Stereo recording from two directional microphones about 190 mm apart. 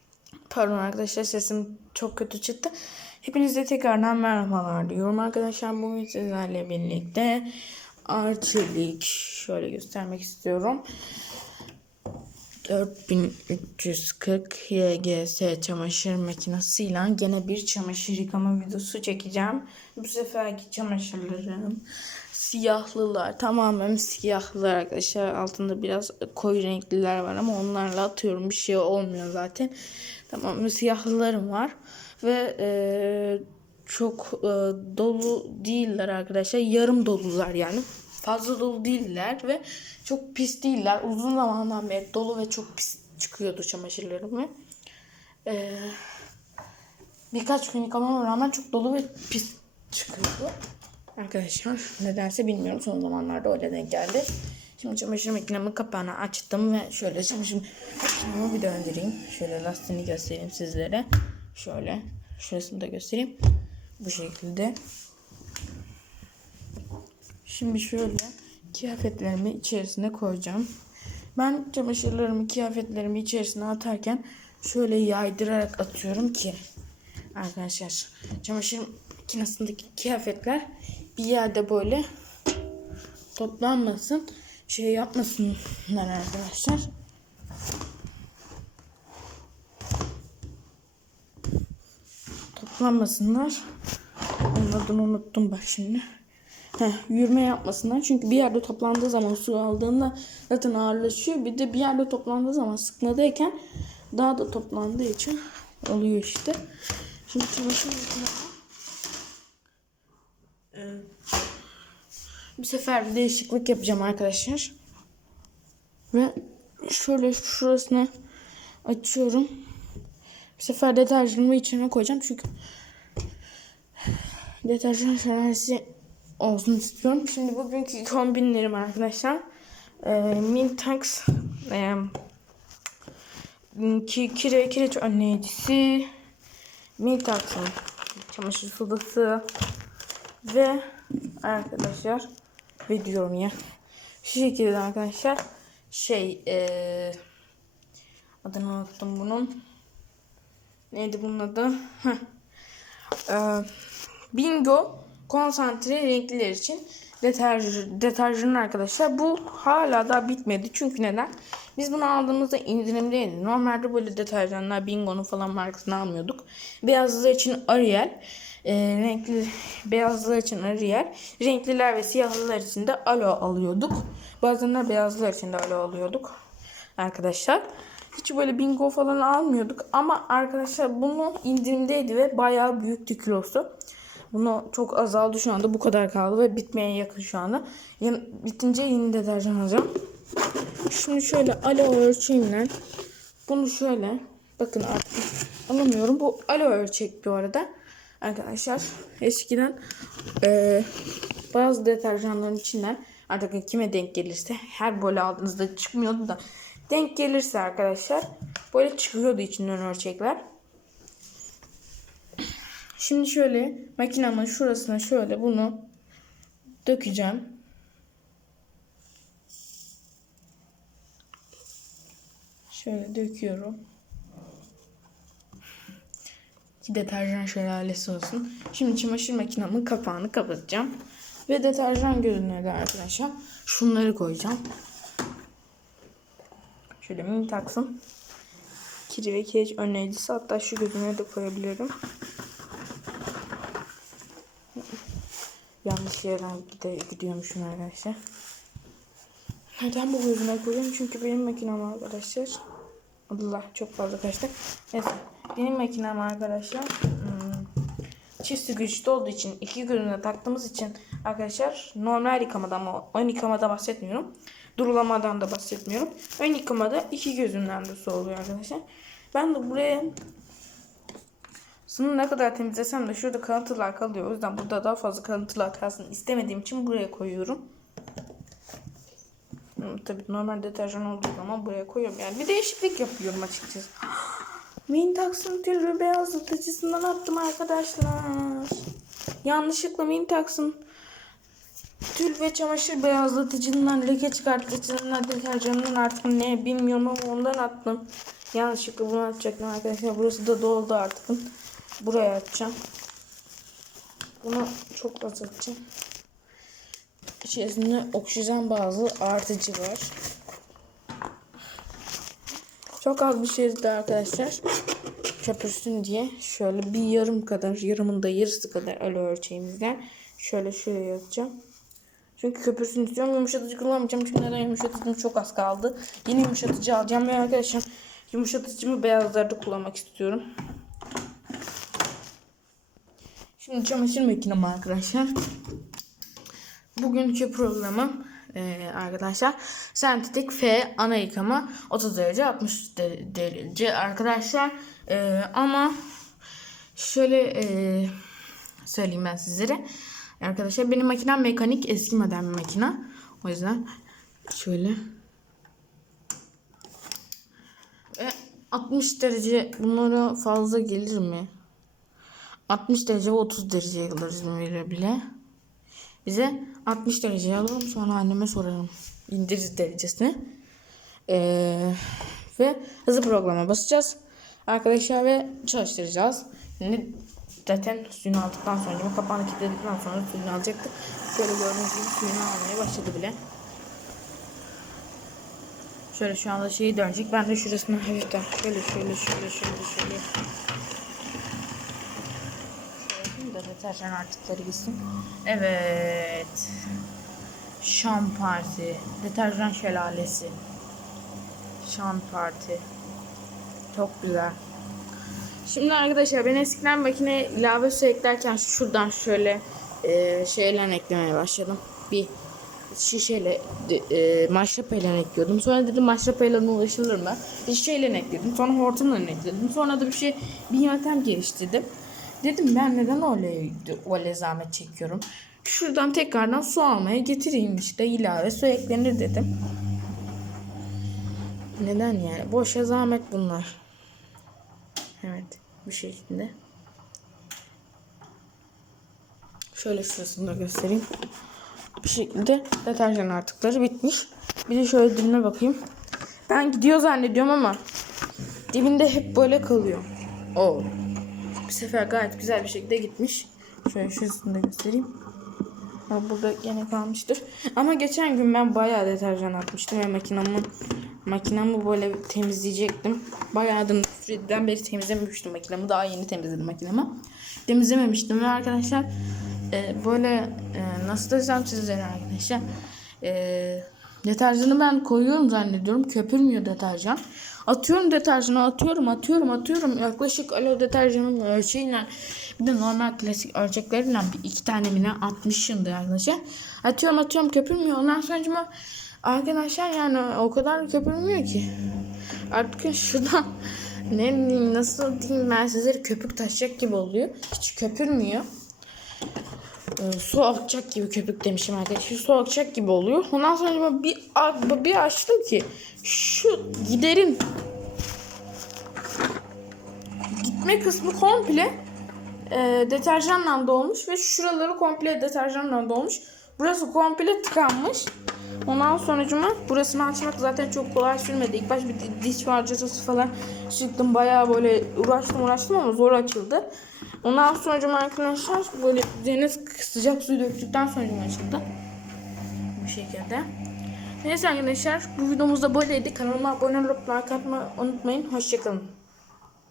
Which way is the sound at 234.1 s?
15° right (ahead or behind).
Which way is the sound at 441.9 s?
35° right (ahead or behind).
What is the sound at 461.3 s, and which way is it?
A woman's voice, 40° right (ahead or behind).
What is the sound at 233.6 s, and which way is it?
Speech, 5° left (ahead or behind).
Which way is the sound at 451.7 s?
Centre (ahead or behind).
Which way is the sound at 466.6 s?
15° right (ahead or behind).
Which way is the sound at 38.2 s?
5° left (ahead or behind).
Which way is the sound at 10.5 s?
25° right (ahead or behind).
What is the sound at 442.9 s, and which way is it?
A woman's voice, 5° right (ahead or behind).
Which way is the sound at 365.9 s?
10° right (ahead or behind).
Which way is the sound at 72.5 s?
Centre (ahead or behind).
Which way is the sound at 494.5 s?
20° right (ahead or behind).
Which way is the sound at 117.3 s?
20° right (ahead or behind).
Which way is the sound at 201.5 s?
25° right (ahead or behind).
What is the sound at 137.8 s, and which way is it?
Crumpling, 40° right (ahead or behind).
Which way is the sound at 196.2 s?
10° right (ahead or behind).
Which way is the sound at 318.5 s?
25° right (ahead or behind).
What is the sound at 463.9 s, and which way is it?
A woman's voice, 45° right (ahead or behind).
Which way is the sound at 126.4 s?
30° right (ahead or behind).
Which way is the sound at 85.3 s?
35° right (ahead or behind).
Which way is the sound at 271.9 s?
5° right (ahead or behind).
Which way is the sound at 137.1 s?
20° right (ahead or behind).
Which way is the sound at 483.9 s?
Centre (ahead or behind).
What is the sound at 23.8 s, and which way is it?
Speech, 15° right (ahead or behind).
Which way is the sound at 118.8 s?
20° right (ahead or behind).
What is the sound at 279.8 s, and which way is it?
Speech, 10° right (ahead or behind).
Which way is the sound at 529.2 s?
45° right (ahead or behind).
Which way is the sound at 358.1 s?
20° right (ahead or behind).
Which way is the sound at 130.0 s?
15° right (ahead or behind).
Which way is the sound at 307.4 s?
25° right (ahead or behind).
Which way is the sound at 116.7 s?
40° right (ahead or behind).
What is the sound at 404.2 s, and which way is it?
Speech, 20° right (ahead or behind).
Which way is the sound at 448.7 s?
10° left (ahead or behind).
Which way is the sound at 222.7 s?
20° left (ahead or behind).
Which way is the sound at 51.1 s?
45° right (ahead or behind).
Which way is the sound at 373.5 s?
35° right (ahead or behind).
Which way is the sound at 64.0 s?
15° right (ahead or behind).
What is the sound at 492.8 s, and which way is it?
A woman's voice, 10° right (ahead or behind).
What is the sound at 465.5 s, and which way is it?
A woman's voice, centre (ahead or behind).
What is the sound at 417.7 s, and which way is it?
Speech, centre (ahead or behind).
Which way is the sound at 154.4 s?
15° left (ahead or behind).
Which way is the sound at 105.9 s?
25° right (ahead or behind).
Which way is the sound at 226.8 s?
10° left (ahead or behind).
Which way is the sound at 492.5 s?
5° right (ahead or behind).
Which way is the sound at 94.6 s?
20° right (ahead or behind).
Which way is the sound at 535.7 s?
20° right (ahead or behind).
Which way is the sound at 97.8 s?
35° right (ahead or behind).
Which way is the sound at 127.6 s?
5° right (ahead or behind).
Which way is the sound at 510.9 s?
Centre (ahead or behind).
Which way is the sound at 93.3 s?
20° right (ahead or behind).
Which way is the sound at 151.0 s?
20° left (ahead or behind).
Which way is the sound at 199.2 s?
50° right (ahead or behind).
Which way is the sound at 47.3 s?
10° right (ahead or behind).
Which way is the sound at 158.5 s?
10° right (ahead or behind).